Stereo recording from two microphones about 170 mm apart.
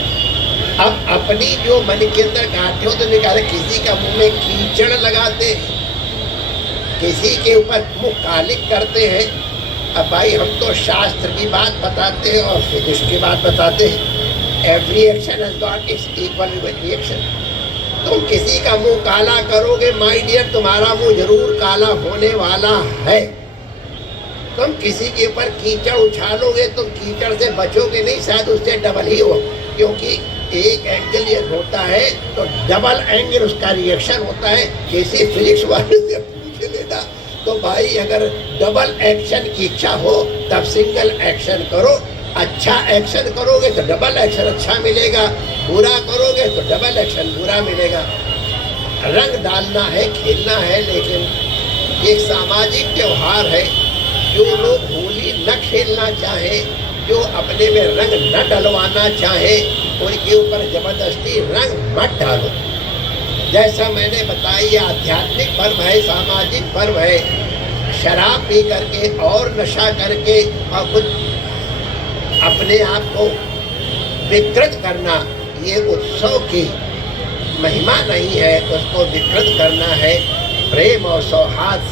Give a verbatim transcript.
अब अपनी जो मन के अंदर गांठों तो निकाले, किसी का मुंह में कीचड़ लगाते हैं, किसी के ऊपर मुंह कालिक करते हैं। अब भाई हम तो शास्त्र की बात बताते हैं और फिजिक्स की बात बताते हैं। Every action has got its equal reaction. तुम किसी का मुंह काला करोगे माय डियर, तुम्हारा मुंह जरूर काला होने वाला है। तुम किसी के ऊपर कीचड़ उछालोगे, तुम कीचड़ से बचोगे नहीं, शायद उससे डबल ही हो, क्योंकि एक एंगल ये होता है तो डबल एंगल उसका रिएक्शन होता है। किसी फिजिक्स वाले से पूछ लेना तो भाई अगर डबल एक्शन की इच्छा हो तब सिंगल एक्शन करो। अच्छा एक्शन करोगे तो डबल एक्शन अच्छा मिलेगा, बुरा करोगे तो डबल एक्शन बुरा मिलेगा। रंग डालना है, खेलना है, लेकिन एक सामाजिक त्यौहार है। जो लोग होली न खेलना चाहें, जो अपने में रंग न डलवाना चाहें, उनके ऊपर जबरदस्ती रंग मत डालो। जैसा मैंने बताया, आध्यात्मिक पर्व है, सामाजिक पर्व है। शराब पी करके और नशा करके और कुछ अपने आप को विकृत करना, ये उत्सव की महिमा नहीं है। उसको विकृत करना है प्रेम और सौहार्द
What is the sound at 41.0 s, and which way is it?
A man's voice, 45° left (ahead or behind).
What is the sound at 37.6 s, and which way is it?
A man's voice, 45° left (ahead or behind).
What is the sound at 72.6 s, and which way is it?
Speech, 45° left (ahead or behind).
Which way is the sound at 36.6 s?
45° left (ahead or behind).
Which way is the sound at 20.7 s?
45° left (ahead or behind).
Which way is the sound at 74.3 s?
45° left (ahead or behind).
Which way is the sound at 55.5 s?
45° left (ahead or behind).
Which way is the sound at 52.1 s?
45° left (ahead or behind).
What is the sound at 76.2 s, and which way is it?
Speech, 45° left (ahead or behind).